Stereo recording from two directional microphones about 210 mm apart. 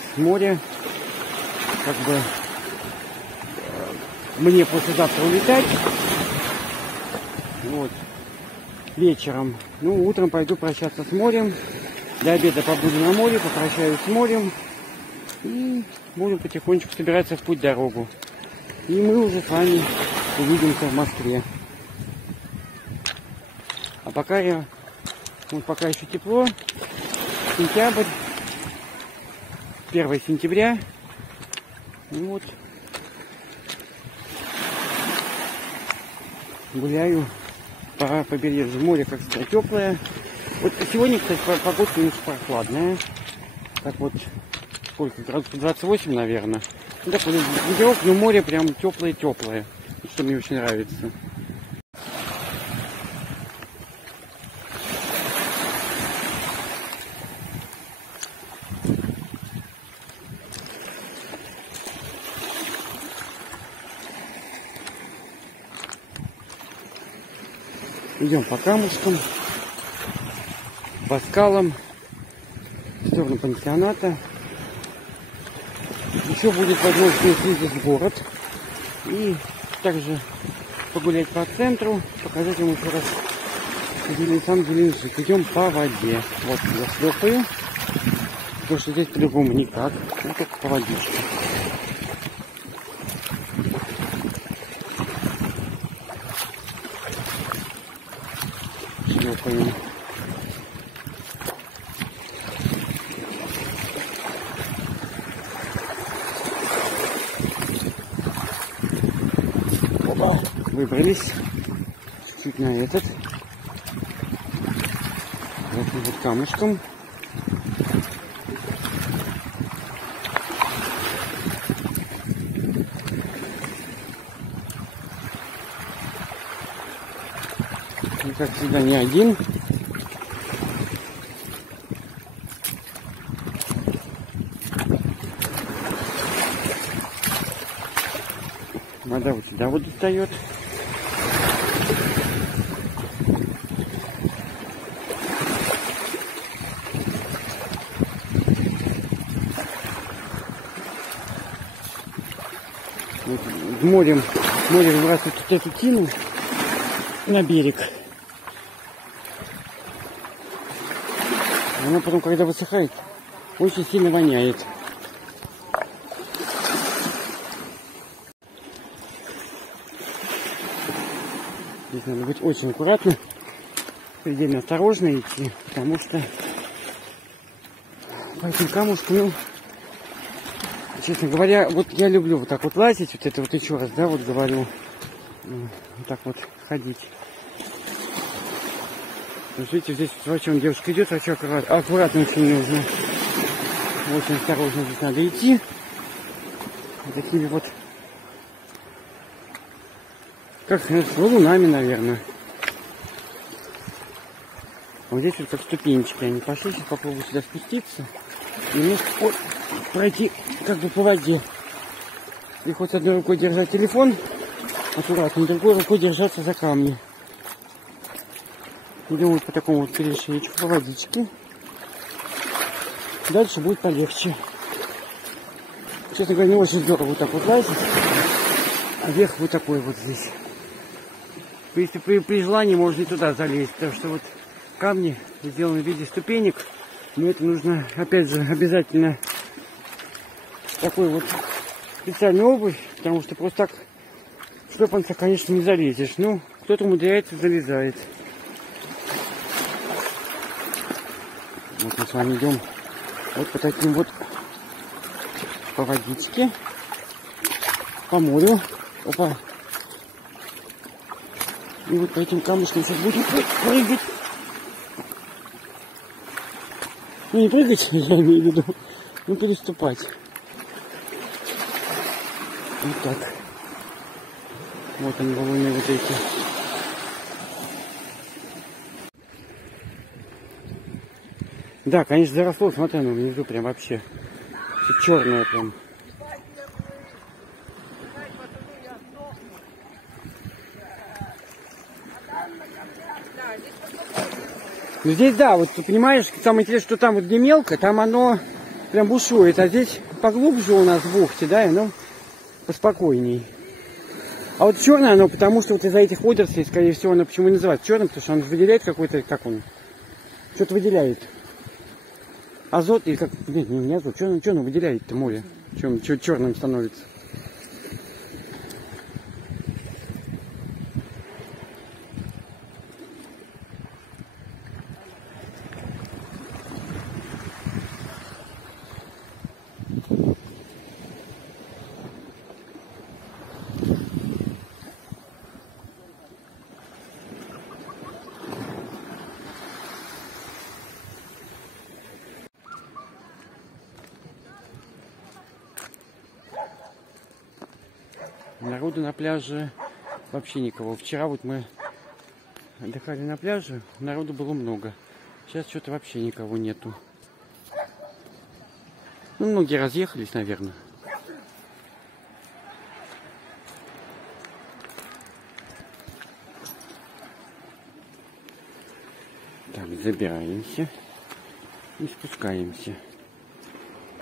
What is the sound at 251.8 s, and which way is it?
Speech, 20° left (ahead or behind).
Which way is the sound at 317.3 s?
50° right (ahead or behind).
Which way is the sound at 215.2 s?
25° left (ahead or behind).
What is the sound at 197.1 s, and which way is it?
Speech, 15° left (ahead or behind).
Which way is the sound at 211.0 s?
25° left (ahead or behind).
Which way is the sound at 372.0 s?
10° left (ahead or behind).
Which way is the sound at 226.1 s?
20° left (ahead or behind).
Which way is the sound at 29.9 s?
5° left (ahead or behind).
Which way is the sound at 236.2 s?
10° left (ahead or behind).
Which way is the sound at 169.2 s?
30° right (ahead or behind).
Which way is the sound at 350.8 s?
5° left (ahead or behind).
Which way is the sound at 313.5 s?
15° right (ahead or behind).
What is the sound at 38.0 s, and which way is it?
Speech, centre (ahead or behind).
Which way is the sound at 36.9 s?
15° left (ahead or behind).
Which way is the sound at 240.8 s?
10° left (ahead or behind).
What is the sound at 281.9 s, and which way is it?
Speech, 5° left (ahead or behind).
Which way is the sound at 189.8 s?
10° left (ahead or behind).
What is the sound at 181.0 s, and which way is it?
Speech, 15° left (ahead or behind).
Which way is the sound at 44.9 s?
5° left (ahead or behind).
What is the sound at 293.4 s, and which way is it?
Boat, 45° right (ahead or behind).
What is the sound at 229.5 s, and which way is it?
Speech, 15° left (ahead or behind).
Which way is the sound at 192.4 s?
40° right (ahead or behind).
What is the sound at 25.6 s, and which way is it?
Speech, centre (ahead or behind).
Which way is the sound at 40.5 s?
40° right (ahead or behind).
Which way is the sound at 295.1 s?
Centre (ahead or behind).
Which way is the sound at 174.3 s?
10° left (ahead or behind).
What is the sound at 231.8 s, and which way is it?
Speech, 10° left (ahead or behind).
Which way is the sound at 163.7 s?
25° left (ahead or behind).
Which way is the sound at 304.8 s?
10° right (ahead or behind).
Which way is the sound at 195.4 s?
25° left (ahead or behind).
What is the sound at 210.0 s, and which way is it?
Speech, 30° left (ahead or behind).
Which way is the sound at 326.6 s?
25° left (ahead or behind).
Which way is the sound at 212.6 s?
15° left (ahead or behind).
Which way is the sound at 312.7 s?
Centre (ahead or behind).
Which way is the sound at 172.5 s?
25° left (ahead or behind).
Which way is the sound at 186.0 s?
10° left (ahead or behind).